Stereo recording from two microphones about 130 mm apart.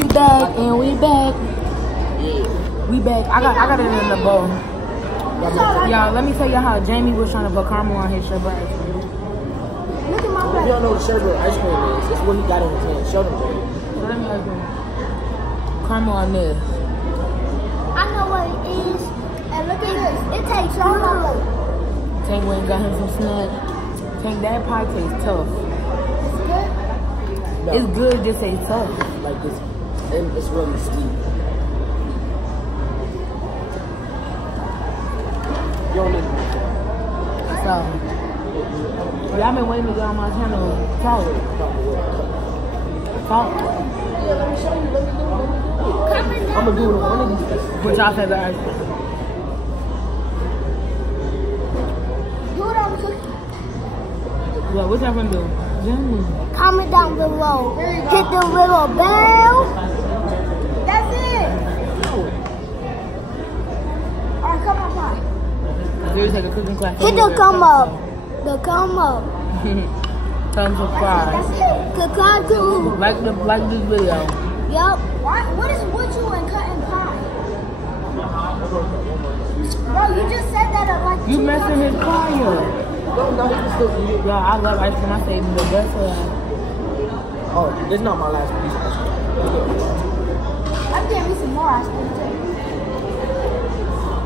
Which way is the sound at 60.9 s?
30° right (ahead or behind).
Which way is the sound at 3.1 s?
15° left (ahead or behind).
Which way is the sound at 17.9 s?
15° left (ahead or behind).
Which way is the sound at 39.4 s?
15° left (ahead or behind).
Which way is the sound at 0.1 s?
15° left (ahead or behind).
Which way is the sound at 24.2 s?
30° left (ahead or behind).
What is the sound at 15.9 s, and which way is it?
Speech, 35° left (ahead or behind).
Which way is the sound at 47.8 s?
20° left (ahead or behind).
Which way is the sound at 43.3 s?
15° left (ahead or behind).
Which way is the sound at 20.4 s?
15° left (ahead or behind).